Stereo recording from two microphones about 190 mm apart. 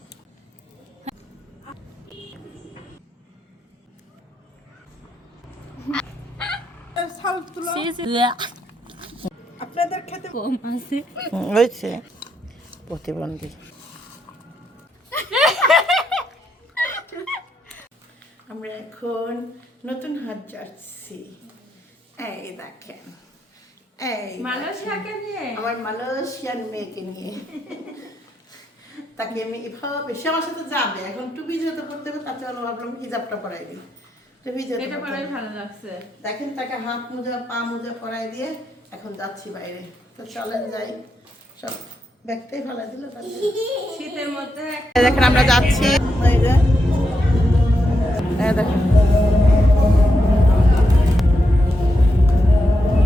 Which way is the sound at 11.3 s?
5° left (ahead or behind).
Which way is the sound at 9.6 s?
30° left (ahead or behind).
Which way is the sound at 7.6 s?
25° right (ahead or behind).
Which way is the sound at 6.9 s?
20° left (ahead or behind).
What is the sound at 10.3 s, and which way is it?
Speech, 50° left (ahead or behind).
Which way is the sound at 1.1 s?
35° right (ahead or behind).